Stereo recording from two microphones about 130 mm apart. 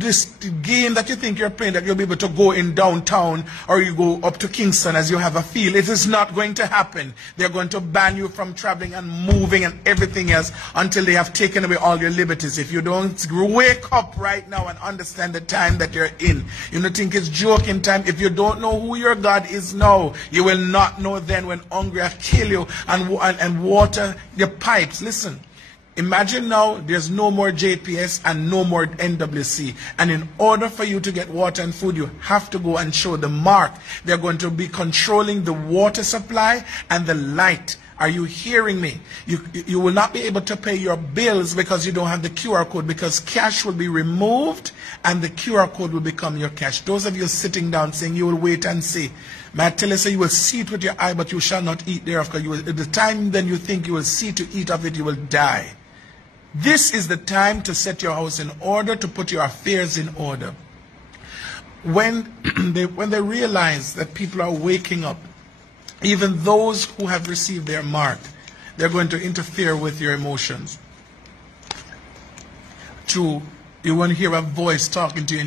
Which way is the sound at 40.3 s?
15° right (ahead or behind).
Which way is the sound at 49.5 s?
5° right (ahead or behind).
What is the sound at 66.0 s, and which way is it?
Speech, 15° right (ahead or behind).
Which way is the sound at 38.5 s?
10° right (ahead or behind).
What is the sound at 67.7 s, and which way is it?
A man's voice, 10° right (ahead or behind).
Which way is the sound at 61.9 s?
10° right (ahead or behind).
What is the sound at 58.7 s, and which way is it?
Speech, 15° right (ahead or behind).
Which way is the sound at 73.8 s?
15° right (ahead or behind).